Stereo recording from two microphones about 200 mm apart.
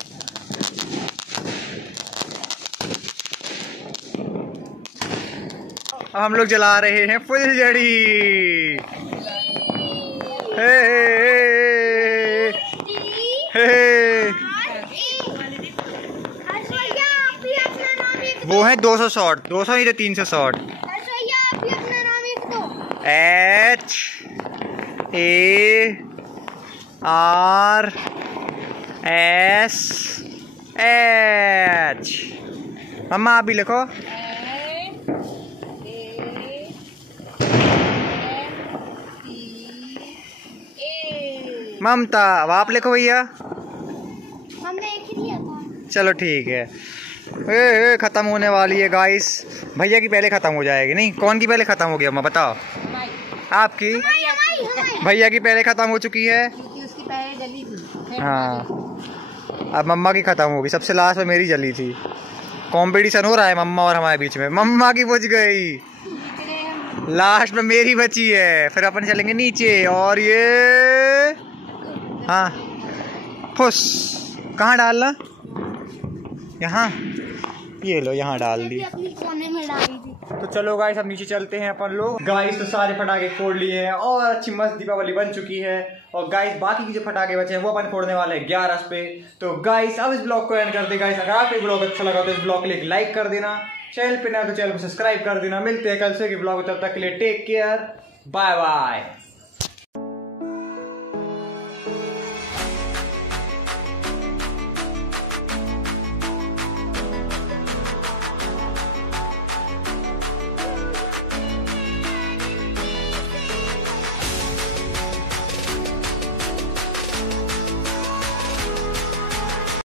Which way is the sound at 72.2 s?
5° right (ahead or behind).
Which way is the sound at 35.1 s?
50° right (ahead or behind).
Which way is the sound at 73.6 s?
5° right (ahead or behind).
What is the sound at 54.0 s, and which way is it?
A child's voice, 55° right (ahead or behind).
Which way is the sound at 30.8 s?
10° right (ahead or behind).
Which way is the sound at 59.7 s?
15° right (ahead or behind).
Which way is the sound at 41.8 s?
10° right (ahead or behind).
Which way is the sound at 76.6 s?
10° right (ahead or behind).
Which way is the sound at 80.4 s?
10° right (ahead or behind).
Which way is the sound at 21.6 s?
45° right (ahead or behind).